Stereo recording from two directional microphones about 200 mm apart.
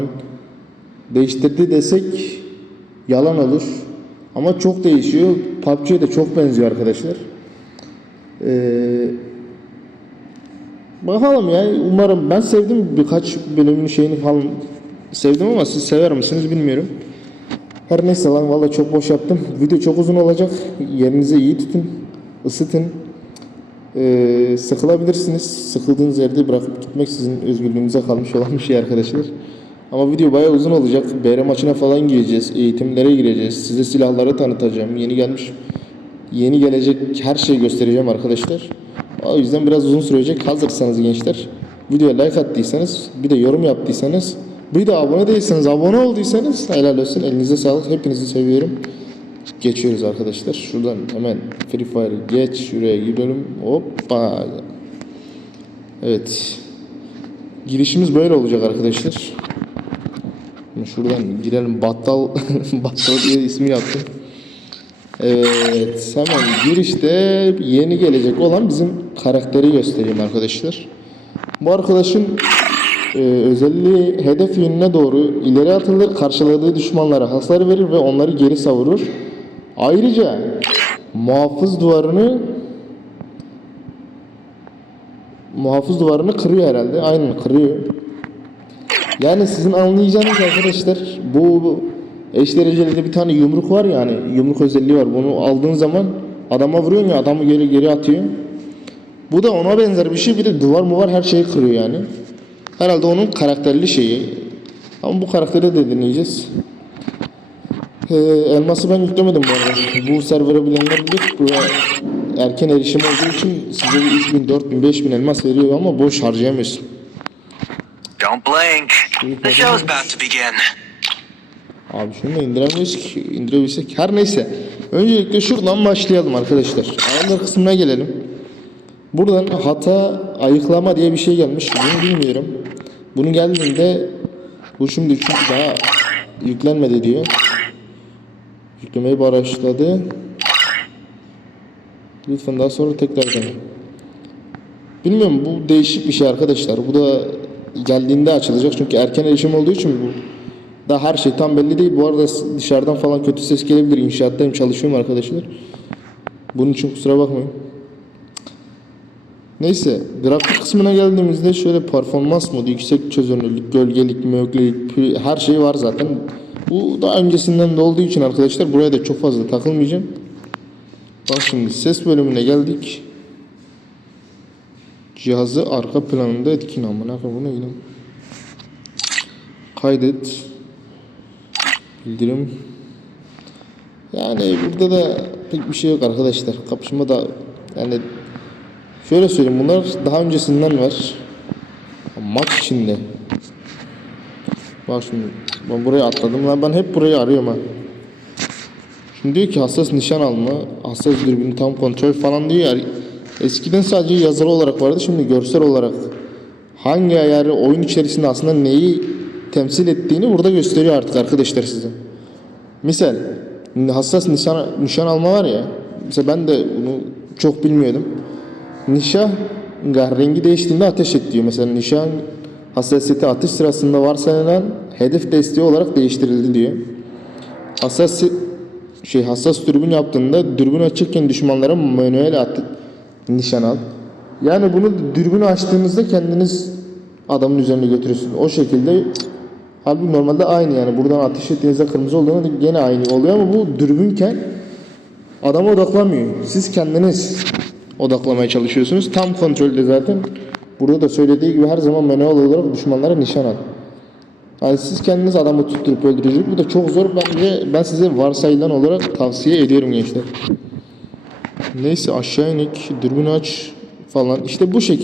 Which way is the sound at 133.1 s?
35° left (ahead or behind).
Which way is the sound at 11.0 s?
15° right (ahead or behind).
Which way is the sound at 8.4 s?
25° right (ahead or behind).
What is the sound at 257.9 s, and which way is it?
A man's voice, centre (ahead or behind).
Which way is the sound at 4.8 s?
30° right (ahead or behind).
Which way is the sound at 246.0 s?
15° right (ahead or behind).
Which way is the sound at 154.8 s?
35° left (ahead or behind).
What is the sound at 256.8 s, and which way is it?
Speech, 25° left (ahead or behind).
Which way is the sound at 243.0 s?
5° right (ahead or behind).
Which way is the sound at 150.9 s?
25° left (ahead or behind).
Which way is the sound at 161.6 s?
25° left (ahead or behind).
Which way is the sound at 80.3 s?
10° left (ahead or behind).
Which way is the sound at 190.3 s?
10° left (ahead or behind).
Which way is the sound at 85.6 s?
15° left (ahead or behind).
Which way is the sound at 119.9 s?
Centre (ahead or behind).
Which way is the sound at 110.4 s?
10° left (ahead or behind).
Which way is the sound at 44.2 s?
25° left (ahead or behind).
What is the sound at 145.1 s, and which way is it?
A man's voice, 20° left (ahead or behind).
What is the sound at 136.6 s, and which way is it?
A man's voice, 30° left (ahead or behind).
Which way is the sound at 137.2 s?
10° left (ahead or behind).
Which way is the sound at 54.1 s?
Centre (ahead or behind).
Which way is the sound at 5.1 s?
10° right (ahead or behind).